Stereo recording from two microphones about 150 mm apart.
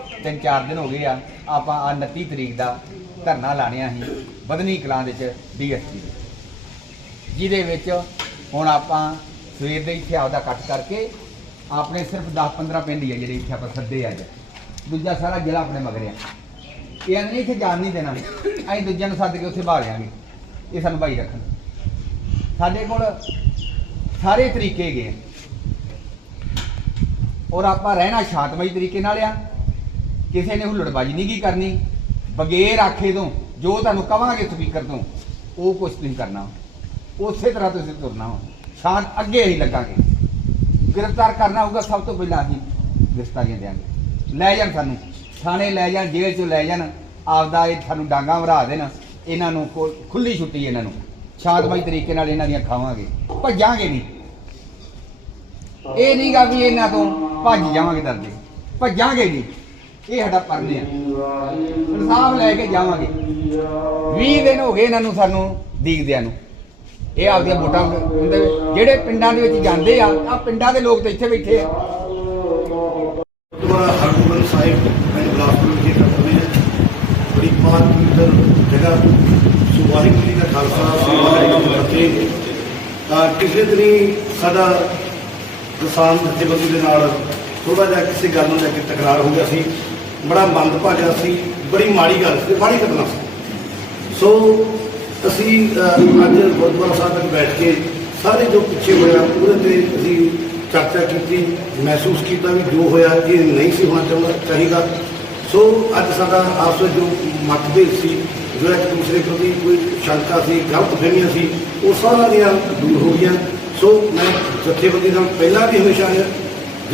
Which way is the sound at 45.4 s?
10° right (ahead or behind).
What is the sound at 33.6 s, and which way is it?
Speech, 15° right (ahead or behind).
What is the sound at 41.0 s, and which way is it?
Speech, 15° right (ahead or behind).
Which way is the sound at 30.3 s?
10° right (ahead or behind).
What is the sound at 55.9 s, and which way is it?
Speech, 20° right (ahead or behind).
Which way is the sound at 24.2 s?
5° right (ahead or behind).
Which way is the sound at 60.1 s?
25° left (ahead or behind).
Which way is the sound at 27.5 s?
15° right (ahead or behind).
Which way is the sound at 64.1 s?
10° right (ahead or behind).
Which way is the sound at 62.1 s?
25° left (ahead or behind).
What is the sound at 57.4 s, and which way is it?
A man's voice, centre (ahead or behind).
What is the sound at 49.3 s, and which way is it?
Speech, 25° right (ahead or behind).